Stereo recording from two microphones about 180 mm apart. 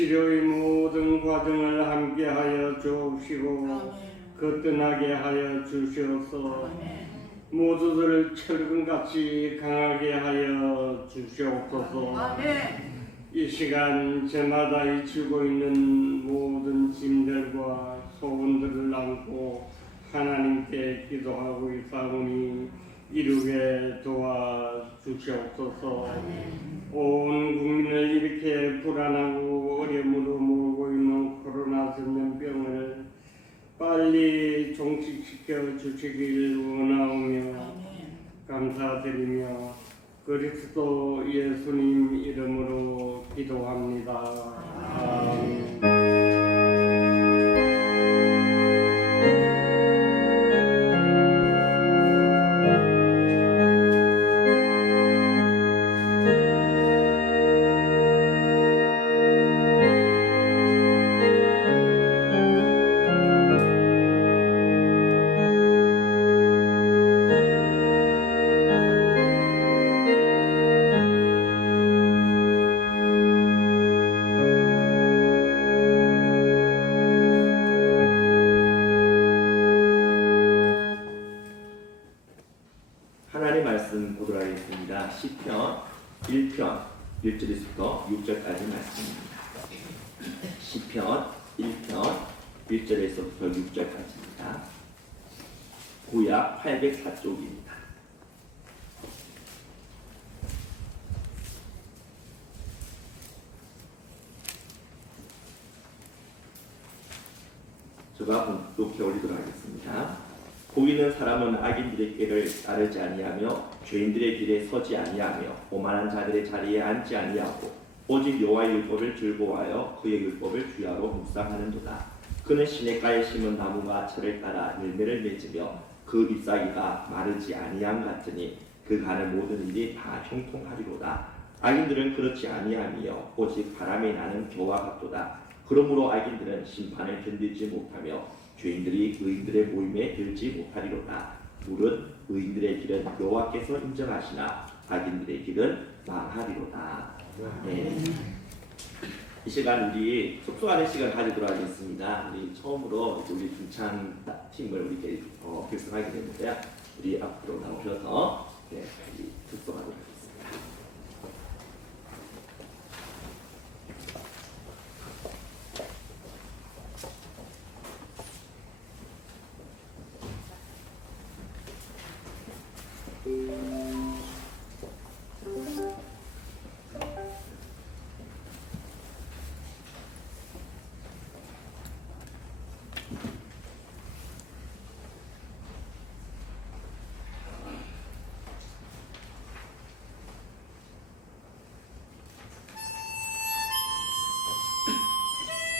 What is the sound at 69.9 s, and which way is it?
Organ, 40° left (ahead or behind).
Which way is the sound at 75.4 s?
60° left (ahead or behind).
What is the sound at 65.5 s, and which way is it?
Music, 65° left (ahead or behind).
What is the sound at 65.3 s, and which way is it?
Music, 40° left (ahead or behind).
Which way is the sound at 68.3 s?
55° left (ahead or behind).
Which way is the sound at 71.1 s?
50° left (ahead or behind).